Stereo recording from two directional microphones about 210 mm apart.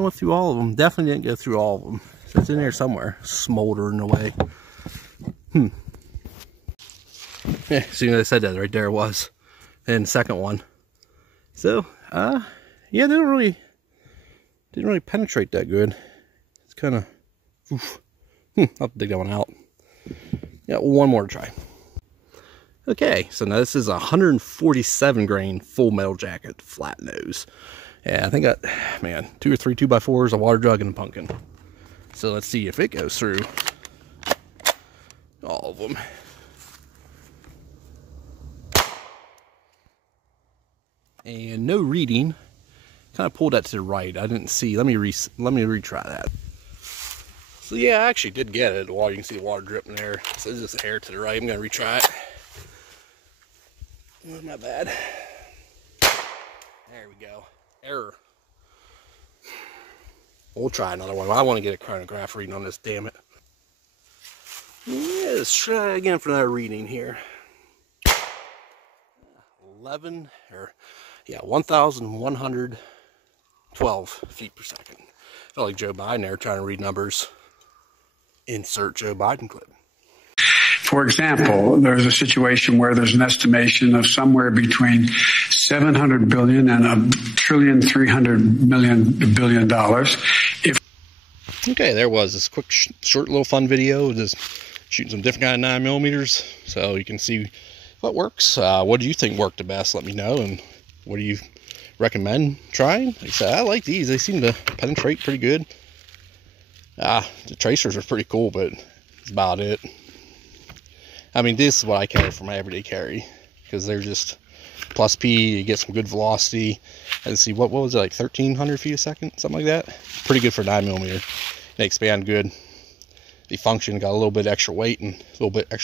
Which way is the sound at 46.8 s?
15° right (ahead or behind).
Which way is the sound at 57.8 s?
25° right (ahead or behind).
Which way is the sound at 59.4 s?
25° right (ahead or behind).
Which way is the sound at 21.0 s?
5° right (ahead or behind).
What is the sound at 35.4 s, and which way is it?
Speech, 50° right (ahead or behind).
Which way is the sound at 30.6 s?
45° right (ahead or behind).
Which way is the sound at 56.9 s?
45° right (ahead or behind).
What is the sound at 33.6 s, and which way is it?
Cap gun, 20° right (ahead or behind).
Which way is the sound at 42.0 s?
25° right (ahead or behind).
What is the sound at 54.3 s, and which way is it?
Speech, 40° right (ahead or behind).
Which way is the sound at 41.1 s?
25° right (ahead or behind).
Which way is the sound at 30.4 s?
30° right (ahead or behind).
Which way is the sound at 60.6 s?
20° right (ahead or behind).